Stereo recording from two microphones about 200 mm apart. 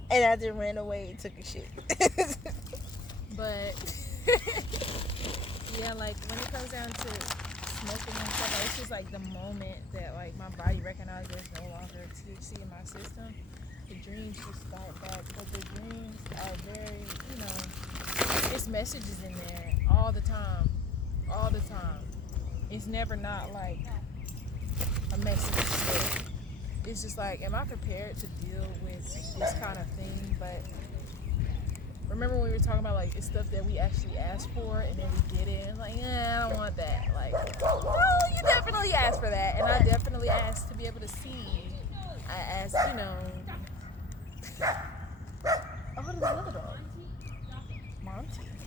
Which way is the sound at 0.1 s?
Centre (ahead or behind).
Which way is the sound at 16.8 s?
5° right (ahead or behind).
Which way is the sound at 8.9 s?
15° left (ahead or behind).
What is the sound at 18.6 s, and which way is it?
Speech, 15° left (ahead or behind).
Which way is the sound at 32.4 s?
15° left (ahead or behind).